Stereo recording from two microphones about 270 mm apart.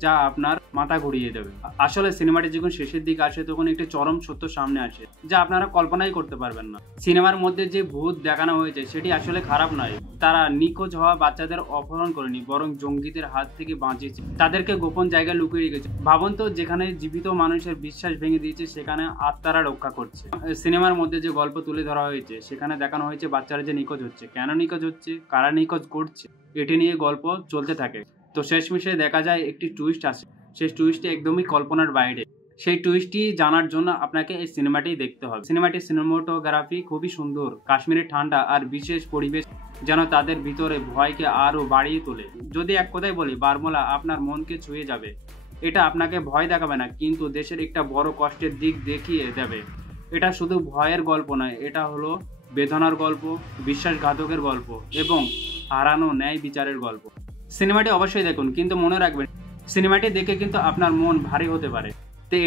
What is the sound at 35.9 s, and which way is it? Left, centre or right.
Speech, left.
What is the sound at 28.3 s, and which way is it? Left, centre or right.
Speech, centre.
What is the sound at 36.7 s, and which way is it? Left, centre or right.
Speech, centre.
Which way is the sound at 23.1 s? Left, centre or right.
Centre.